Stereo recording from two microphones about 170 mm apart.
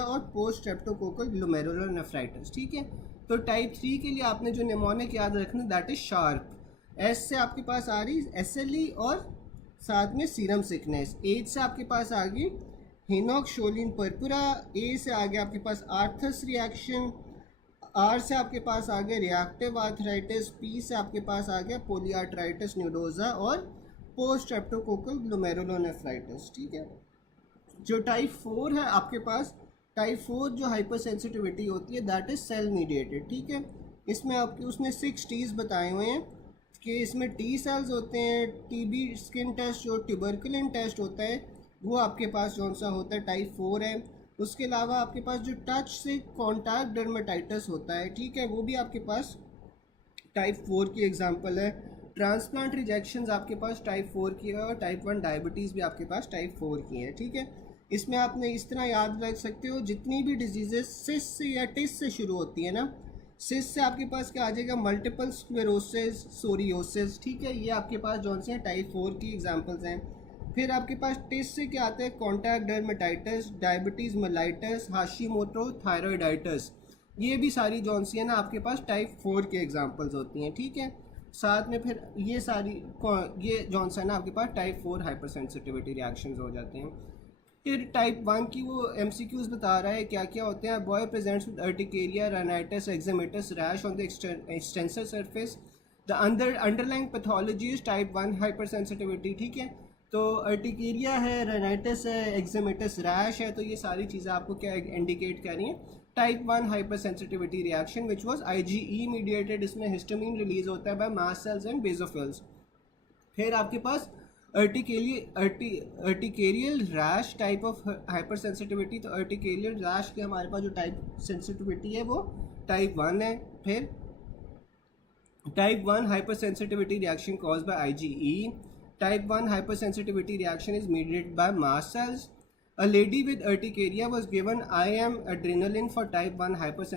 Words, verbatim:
और post streptococcal glomerulonephritis, ठीक है। तो टाइप थ्री के लिए आपने जो निमोनिक याद रखना दैट इज शार्प, एस से आपके पास आ रही एस एल ई और साथ में सीरम सिकनेस, एच से आपके पास आ गई हेनोक्सोलिन पर्पुरा, ए से आ गया आपके पास आर्थस रिएक्शन, आर से आपके पास आ गया रिएक्टिव आर्थराइटिस, पी से आपके पास आ गया पोलीआर्थराइटिस न्यूडोजा और पोस्ट स्ट्रेप्टोकोकल ग्लोमेरुलोनेफ्राइटिस, ठीक है। जो टाइप फोर है आपके पास, टाइप फोर जो हाइपर सेंसिटिविटी होती है दैट इज सेल मीडिएटेड, ठीक है। इसमें आपके उसने सिक्स टीज बताए हुए हैं कि इसमें टी सेल्स होते हैं, टीबी स्किन टेस्ट जो ट्यूबरकुलिन टेस्ट होता है वो आपके पास कौन सा होता है, टाइप फोर है। उसके अलावा आपके पास जो टच से कॉन्टैक्ट डर्मेटाइटिस होता है, ठीक है, वो भी आपके पास टाइप फोर की एग्जांपल है। ट्रांसप्लांट रिजेक्शंस आपके पास टाइप फोर की है और टाइप वन डायबिटीज़ भी आपके पास टाइप फोर की है, ठीक है। इसमें आपने इस तरह याद रख सकते हो जितनी भी डिजीज़ेस सिस से या टिस से शुरू होती है ना, सिस से आपके पास क्या आ जाएगा मल्टीपल स्क्लेरोसिस, सोरियोसिस, ठीक है, ये आपके पास जौन से हैं टाइप फोर की एग्जांपल्स हैं। फिर आपके पास टिस से क्या आता है contact dermatitis, diabetes mellitus, Hashimoto thyroiditis, ये भी सारी जौन सी है ना आपके पास टाइप फोर के एग्जांपल्स होती हैं, ठीक है। साथ में फिर ये सारी ये जौन सा है ना आपके पास type four hyper sensitivity reactions हो जाते हैं। फिर टाइप वन की वो एमसीक्यूज बता रहा है क्या क्या होते हैं। Boy presents with urticaria, rhinitis, एक्जेमेटिस, rash on the extensor surface. The under underlying pathology is type one hyper sensitivity, ठीक है। तो अर्टिकेरिया है, राइनाइटिस है, एक्जेमेटिस, रैश है, तो ये सारी चीज़ें आपको क्या इंडिकेट कर रही हैं type one hyper sensitivity reaction which was IgE mediated. इसमें हिस्टामिन रिलीज होता है bye mast cells and basophils. फिर आपके पास urticarial rash type of hyper sensitivity, तो अर्टिकेरियल रैश के हमारे पास जो टाइप सेंसिटिविटी है वो टाइप वन है। फिर type one hyper sensitivity reaction caused by IgE. Type one hyper sensitivity reaction is mediated by mast cells. A lady with urticaria was given I M adrenaline for type one hypersensitivity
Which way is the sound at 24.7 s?
30° left (ahead or behind).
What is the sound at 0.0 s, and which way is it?
A man's voice, 30° left (ahead or behind).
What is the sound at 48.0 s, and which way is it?
Speech, 25° left (ahead or behind).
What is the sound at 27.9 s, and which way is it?
Speech, 30° left (ahead or behind).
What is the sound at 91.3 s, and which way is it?
Speech, 25° left (ahead or behind).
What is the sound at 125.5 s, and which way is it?
Speech, 25° left (ahead or behind).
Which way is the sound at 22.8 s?
35° left (ahead or behind).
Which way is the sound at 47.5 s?
35° left (ahead or behind).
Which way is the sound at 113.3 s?
25° left (ahead or behind).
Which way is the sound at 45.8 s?
20° left (ahead or behind).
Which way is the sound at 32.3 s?
20° left (ahead or behind).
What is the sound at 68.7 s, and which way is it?
Speech, 25° left (ahead or behind).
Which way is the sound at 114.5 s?
25° left (ahead or behind).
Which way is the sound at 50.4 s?
25° left (ahead or behind).